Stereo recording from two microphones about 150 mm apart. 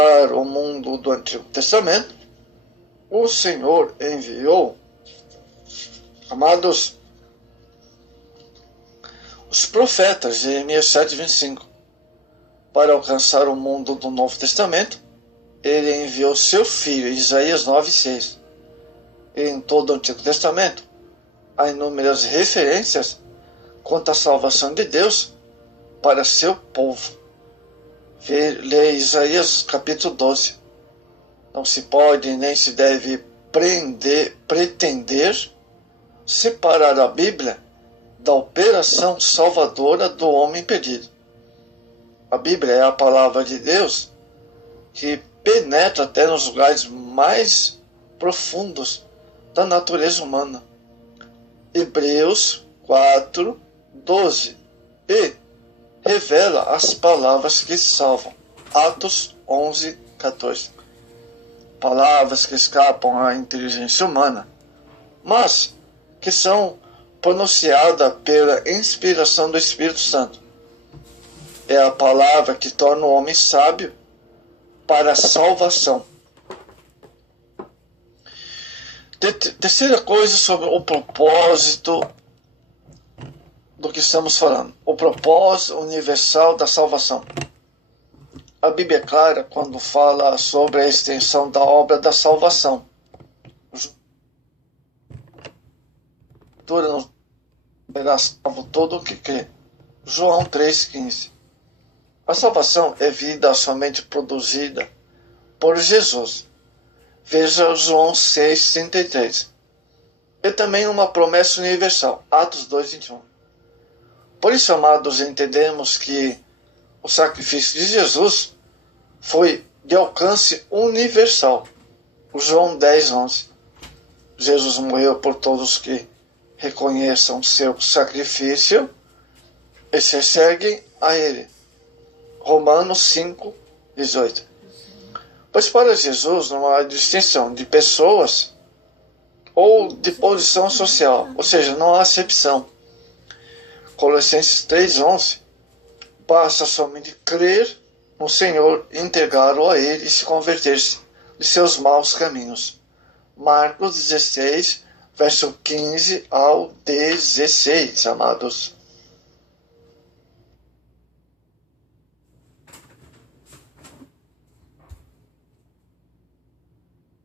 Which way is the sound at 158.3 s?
40° right (ahead or behind).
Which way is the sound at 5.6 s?
40° right (ahead or behind).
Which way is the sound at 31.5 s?
40° right (ahead or behind).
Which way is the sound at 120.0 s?
40° right (ahead or behind).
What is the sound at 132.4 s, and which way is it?
Speech, 45° right (ahead or behind).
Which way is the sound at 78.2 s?
40° right (ahead or behind).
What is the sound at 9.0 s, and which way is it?
Speech, 40° right (ahead or behind).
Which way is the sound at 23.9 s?
40° right (ahead or behind).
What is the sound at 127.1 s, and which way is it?
Speech, 40° right (ahead or behind).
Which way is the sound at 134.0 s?
40° right (ahead or behind).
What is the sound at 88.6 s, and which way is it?
Speech, 40° right (ahead or behind).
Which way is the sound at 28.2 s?
40° right (ahead or behind).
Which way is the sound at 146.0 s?
40° right (ahead or behind).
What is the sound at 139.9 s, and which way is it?
Speech, 40° right (ahead or behind).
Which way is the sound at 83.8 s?
40° right (ahead or behind).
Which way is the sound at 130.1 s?
40° right (ahead or behind).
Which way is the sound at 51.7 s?
40° right (ahead or behind).